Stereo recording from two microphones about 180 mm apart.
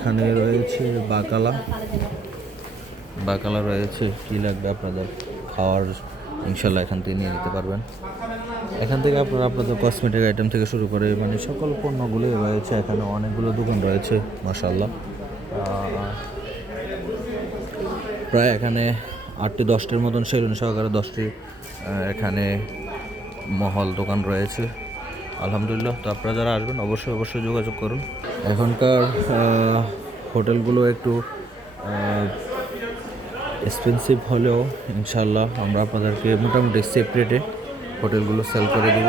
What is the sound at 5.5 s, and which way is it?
Speech, 45° right (ahead or behind).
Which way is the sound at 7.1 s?
15° right (ahead or behind).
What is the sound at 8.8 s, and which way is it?
A man's voice, 25° right (ahead or behind).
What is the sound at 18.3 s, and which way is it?
A man's voice, 40° right (ahead or behind).